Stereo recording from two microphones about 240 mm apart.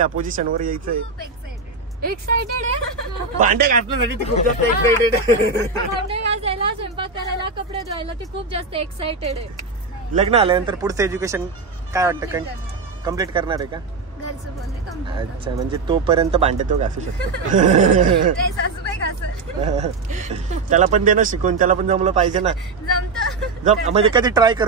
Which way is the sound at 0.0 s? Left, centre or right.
Right.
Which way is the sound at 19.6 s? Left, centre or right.
Right.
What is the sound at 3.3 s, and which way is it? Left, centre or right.
Speech, right.